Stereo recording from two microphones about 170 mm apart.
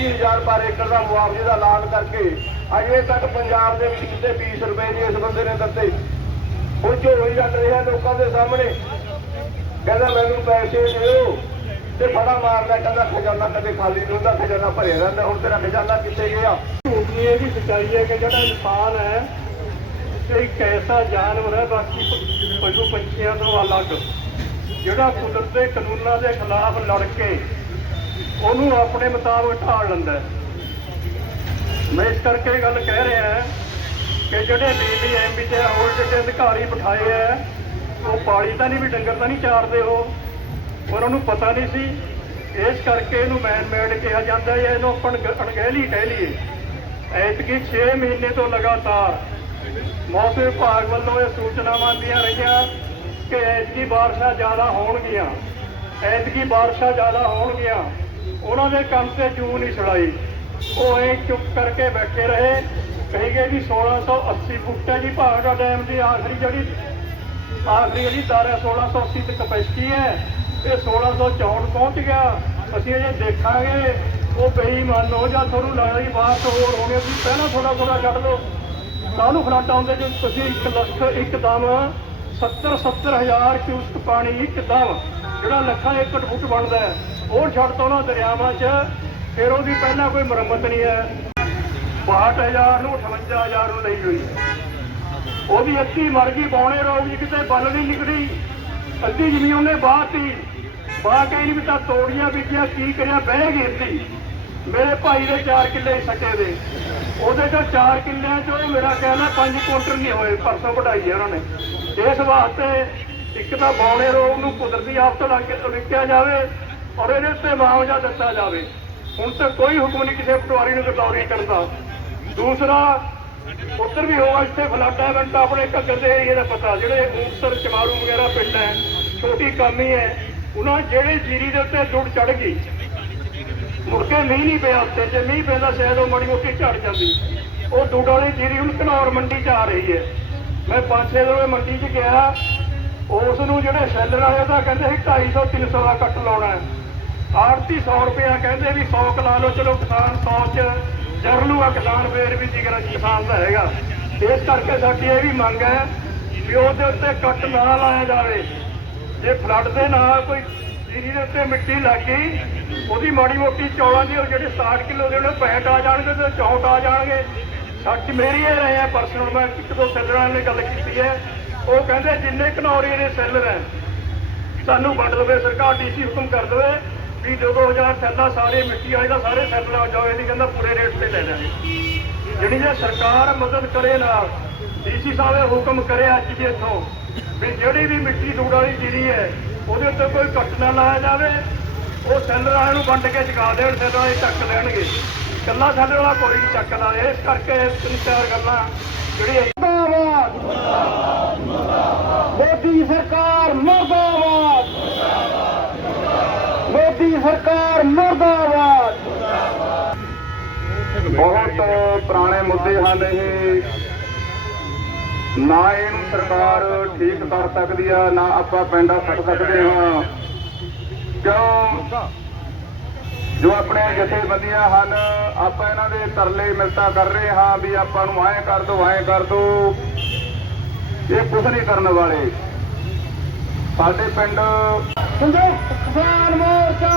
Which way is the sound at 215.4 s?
25° right (ahead or behind).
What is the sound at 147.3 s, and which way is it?
Speech, 20° right (ahead or behind).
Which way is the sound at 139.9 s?
25° right (ahead or behind).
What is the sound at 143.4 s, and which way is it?
Speech, 25° right (ahead or behind).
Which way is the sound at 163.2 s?
25° right (ahead or behind).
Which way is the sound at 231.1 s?
25° right (ahead or behind).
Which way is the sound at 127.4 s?
25° right (ahead or behind).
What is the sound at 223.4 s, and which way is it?
A man's voice, 25° right (ahead or behind).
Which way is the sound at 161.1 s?
25° right (ahead or behind).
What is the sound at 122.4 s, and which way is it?
Speech, 30° right (ahead or behind).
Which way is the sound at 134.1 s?
25° right (ahead or behind).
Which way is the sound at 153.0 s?
25° right (ahead or behind).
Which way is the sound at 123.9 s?
25° right (ahead or behind).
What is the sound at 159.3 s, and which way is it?
Speech, 25° right (ahead or behind).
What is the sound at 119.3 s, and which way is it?
Speech, 25° right (ahead or behind).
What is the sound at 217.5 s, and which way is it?
A man's voice, 25° right (ahead or behind).